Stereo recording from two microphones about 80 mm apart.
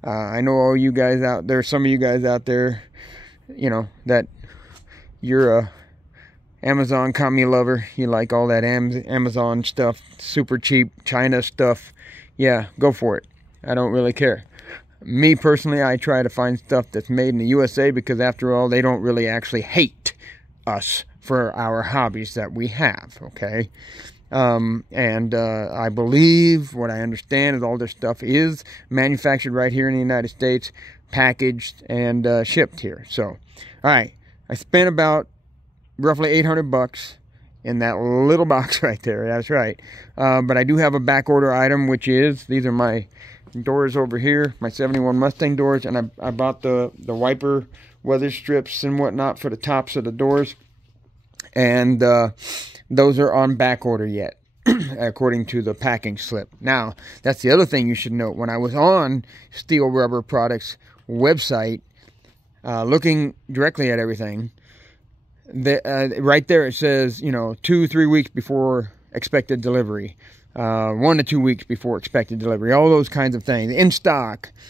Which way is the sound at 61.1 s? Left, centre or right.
Right.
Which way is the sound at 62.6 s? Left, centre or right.
Right.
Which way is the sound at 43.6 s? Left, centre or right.
Right.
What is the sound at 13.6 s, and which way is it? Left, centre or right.
Speech, centre.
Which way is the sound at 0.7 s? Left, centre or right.
Right.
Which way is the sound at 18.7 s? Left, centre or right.
Right.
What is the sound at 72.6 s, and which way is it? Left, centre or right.
Speech, right.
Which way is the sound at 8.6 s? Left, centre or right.
Right.